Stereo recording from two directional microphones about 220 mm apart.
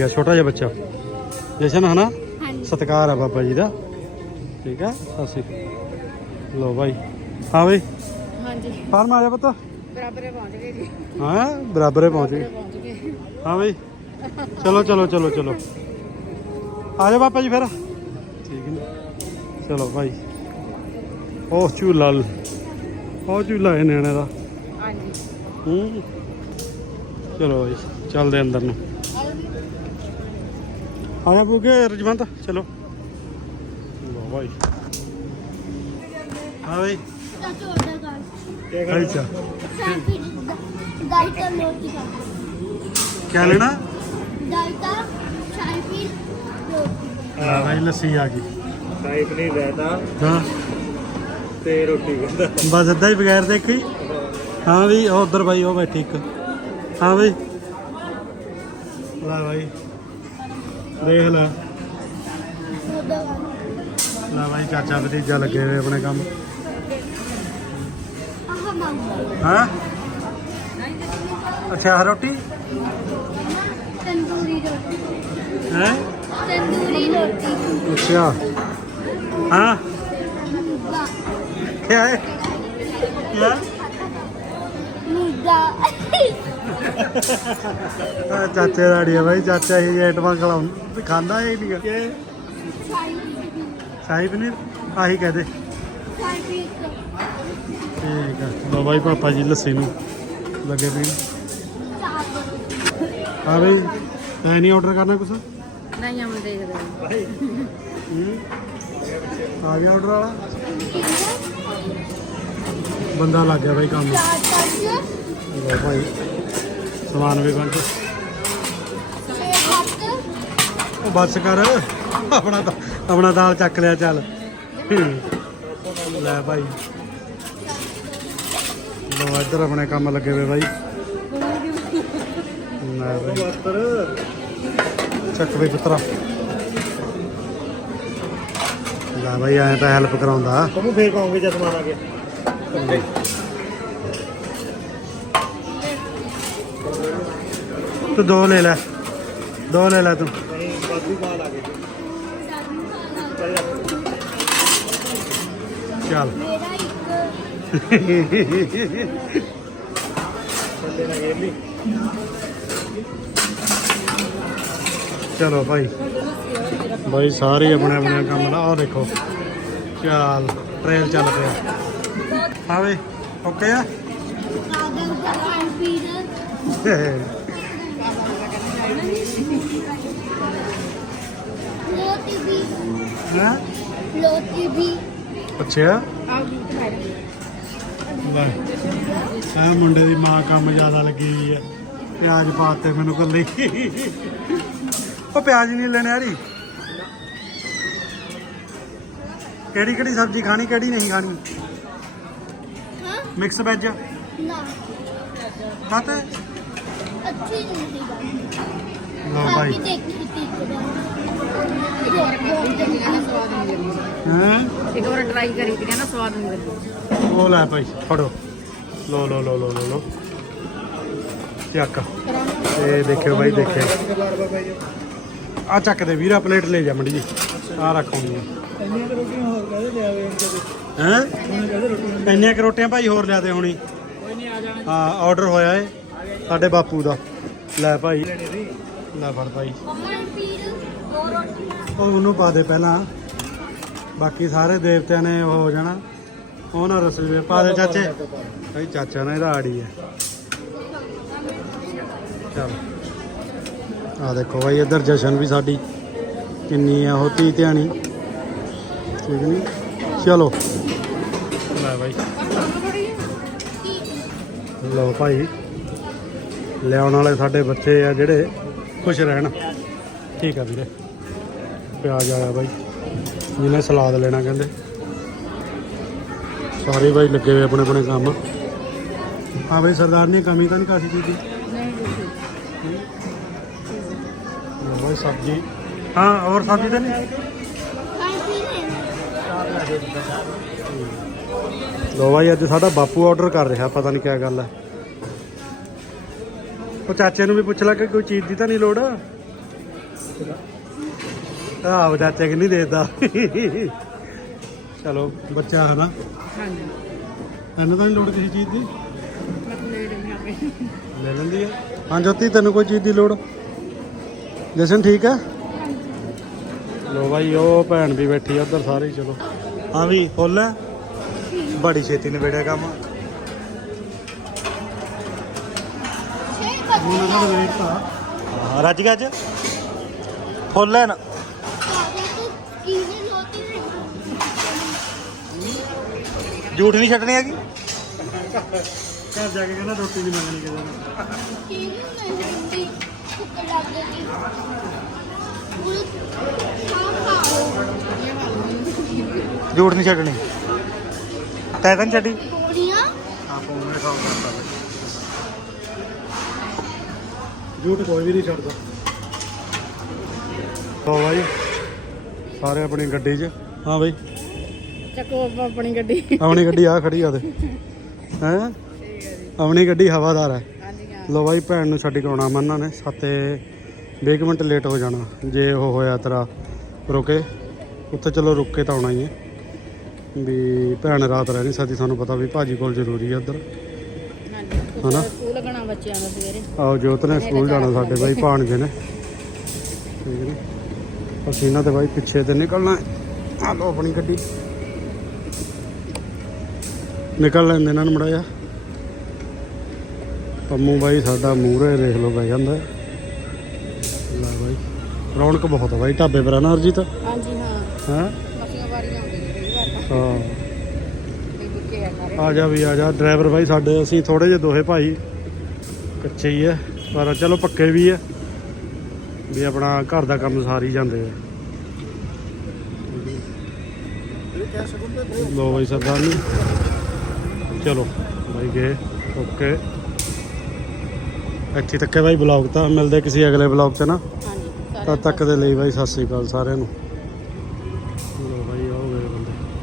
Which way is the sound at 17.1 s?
Centre (ahead or behind).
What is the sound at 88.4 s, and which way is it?
Speech, 15° right (ahead or behind).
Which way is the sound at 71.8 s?
5° right (ahead or behind).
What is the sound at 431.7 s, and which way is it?
Speech, centre (ahead or behind).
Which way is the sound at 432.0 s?
20° right (ahead or behind).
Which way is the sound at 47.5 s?
5° right (ahead or behind).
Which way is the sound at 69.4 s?
5° right (ahead or behind).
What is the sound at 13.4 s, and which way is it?
A man's voice, 5° right (ahead or behind).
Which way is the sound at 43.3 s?
Centre (ahead or behind).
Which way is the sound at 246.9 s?
10° left (ahead or behind).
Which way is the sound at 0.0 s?
5° right (ahead or behind).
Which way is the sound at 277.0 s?
Centre (ahead or behind).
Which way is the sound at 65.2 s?
10° right (ahead or behind).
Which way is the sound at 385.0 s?
15° right (ahead or behind).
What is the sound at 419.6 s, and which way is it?
A man's voice, 10° right (ahead or behind).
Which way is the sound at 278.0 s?
20° right (ahead or behind).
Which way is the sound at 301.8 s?
10° right (ahead or behind).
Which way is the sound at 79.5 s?
5° right (ahead or behind).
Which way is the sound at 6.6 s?
5° right (ahead or behind).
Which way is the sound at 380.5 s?
15° right (ahead or behind).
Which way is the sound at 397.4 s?
20° right (ahead or behind).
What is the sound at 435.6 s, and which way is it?
A man's voice, 15° right (ahead or behind).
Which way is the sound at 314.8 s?
20° right (ahead or behind).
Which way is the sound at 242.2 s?
15° left (ahead or behind).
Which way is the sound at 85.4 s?
30° right (ahead or behind).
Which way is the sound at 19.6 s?
10° right (ahead or behind).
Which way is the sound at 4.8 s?
5° right (ahead or behind).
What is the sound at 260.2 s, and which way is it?
Speech, 20° right (ahead or behind).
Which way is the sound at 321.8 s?
20° right (ahead or behind).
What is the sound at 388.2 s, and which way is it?
A man's voice, 15° right (ahead or behind).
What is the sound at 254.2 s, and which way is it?
A man's voice, centre (ahead or behind).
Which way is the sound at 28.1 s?
5° left (ahead or behind).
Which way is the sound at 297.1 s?
10° right (ahead or behind).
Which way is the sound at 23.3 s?
Centre (ahead or behind).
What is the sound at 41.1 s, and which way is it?
Speech, centre (ahead or behind).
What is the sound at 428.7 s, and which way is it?
Speech, 5° right (ahead or behind).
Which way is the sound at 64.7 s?
Centre (ahead or behind).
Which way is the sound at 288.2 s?
Centre (ahead or behind).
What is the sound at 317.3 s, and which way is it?
Speech, 5° right (ahead or behind).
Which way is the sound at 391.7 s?
15° right (ahead or behind).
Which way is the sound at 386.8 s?
10° right (ahead or behind).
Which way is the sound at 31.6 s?
Centre (ahead or behind).